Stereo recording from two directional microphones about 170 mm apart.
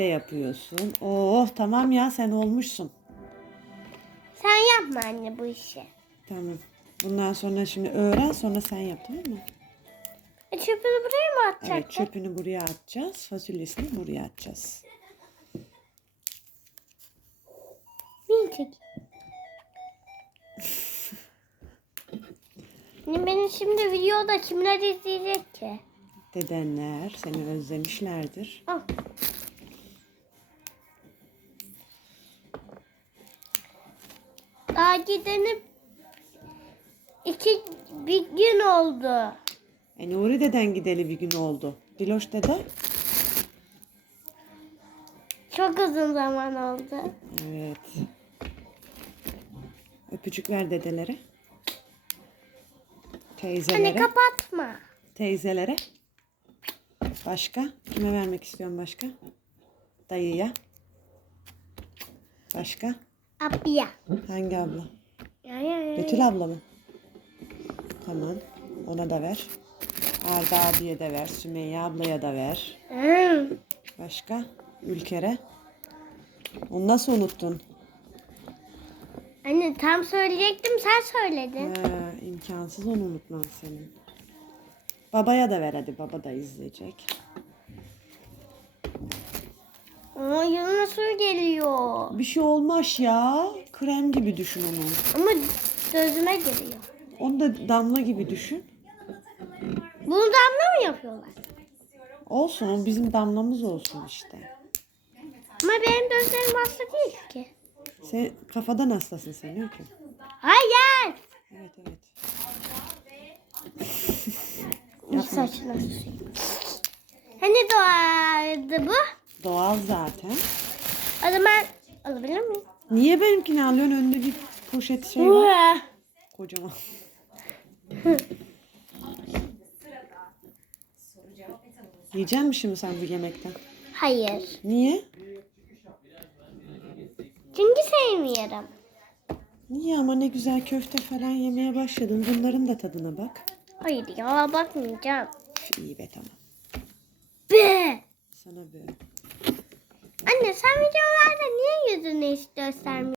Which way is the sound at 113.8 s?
45° left (ahead or behind).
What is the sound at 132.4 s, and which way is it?
A woman's voice, 45° left (ahead or behind).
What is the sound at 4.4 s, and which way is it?
A child's voice, 10° left (ahead or behind).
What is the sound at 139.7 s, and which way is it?
Speech, 50° left (ahead or behind).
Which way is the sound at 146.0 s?
45° left (ahead or behind).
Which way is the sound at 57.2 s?
40° left (ahead or behind).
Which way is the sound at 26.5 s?
45° left (ahead or behind).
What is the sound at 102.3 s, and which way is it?
Speech, 45° left (ahead or behind).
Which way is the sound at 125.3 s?
10° left (ahead or behind).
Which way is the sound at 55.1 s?
45° left (ahead or behind).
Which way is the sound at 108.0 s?
45° left (ahead or behind).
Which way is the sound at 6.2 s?
45° left (ahead or behind).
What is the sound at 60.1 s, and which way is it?
Speech, 45° left (ahead or behind).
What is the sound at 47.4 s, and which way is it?
Speech, 40° left (ahead or behind).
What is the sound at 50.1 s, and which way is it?
Speech, 45° left (ahead or behind).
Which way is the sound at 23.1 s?
10° left (ahead or behind).